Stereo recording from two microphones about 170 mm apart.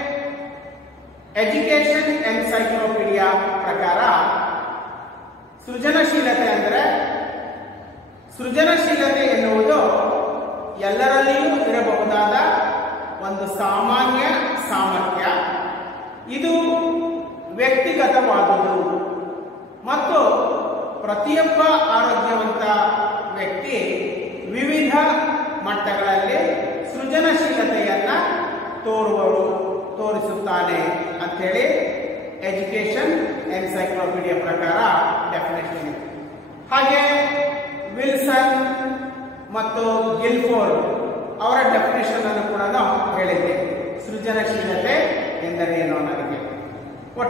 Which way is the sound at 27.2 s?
20° right (ahead or behind).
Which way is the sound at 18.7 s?
Centre (ahead or behind).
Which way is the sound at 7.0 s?
Centre (ahead or behind).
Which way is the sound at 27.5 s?
Centre (ahead or behind).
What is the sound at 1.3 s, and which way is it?
A woman's voice, centre (ahead or behind).